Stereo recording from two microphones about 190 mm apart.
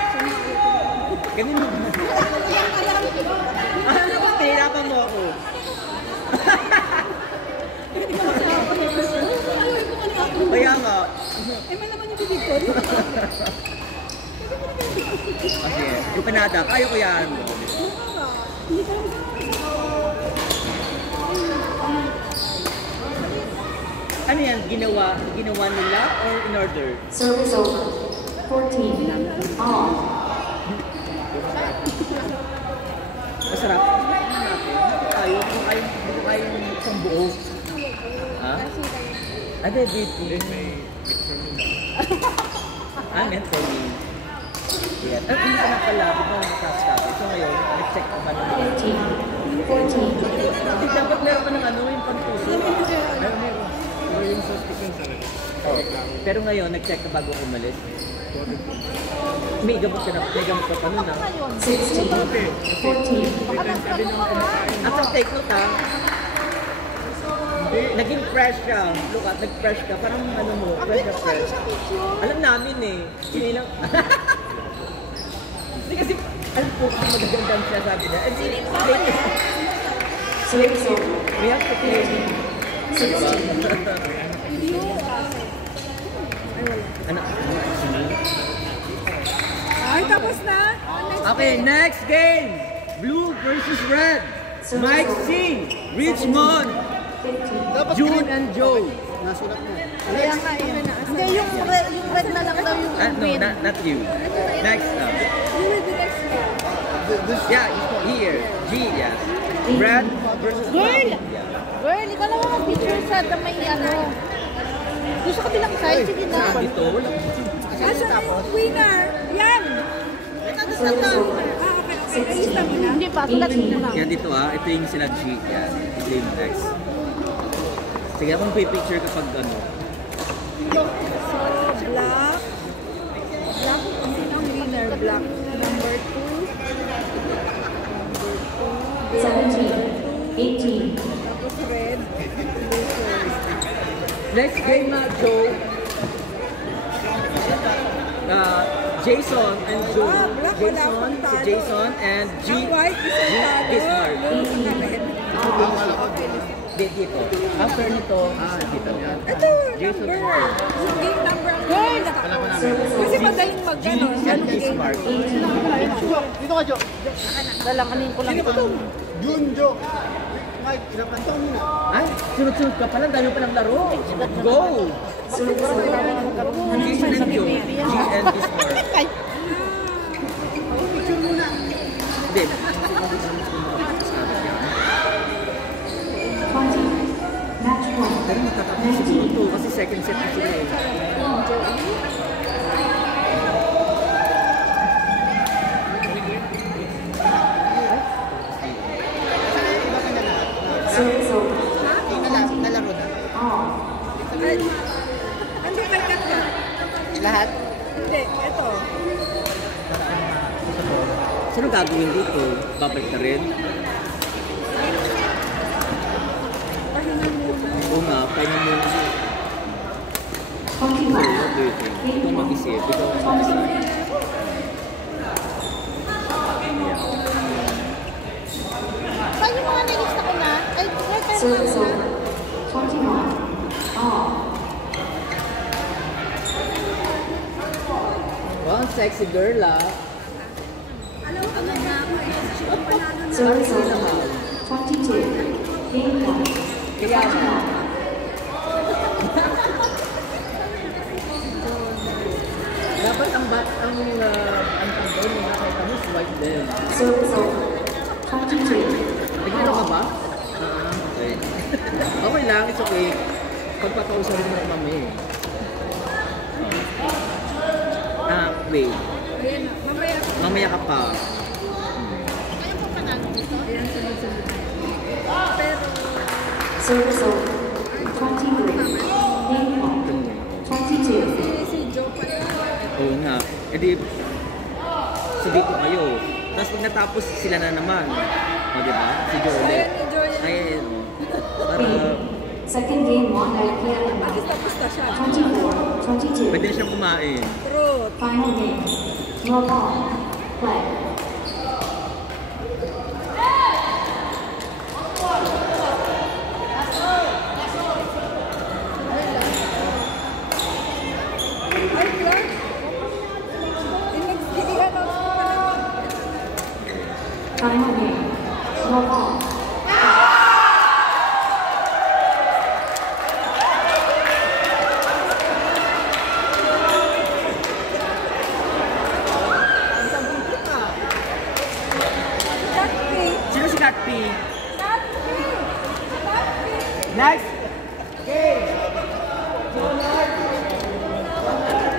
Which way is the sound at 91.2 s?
60° left (ahead or behind).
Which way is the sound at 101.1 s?
15° left (ahead or behind).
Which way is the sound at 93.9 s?
55° left (ahead or behind).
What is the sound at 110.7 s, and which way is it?
Speech, 40° right (ahead or behind).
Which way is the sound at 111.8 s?
Centre (ahead or behind).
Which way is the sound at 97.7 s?
60° left (ahead or behind).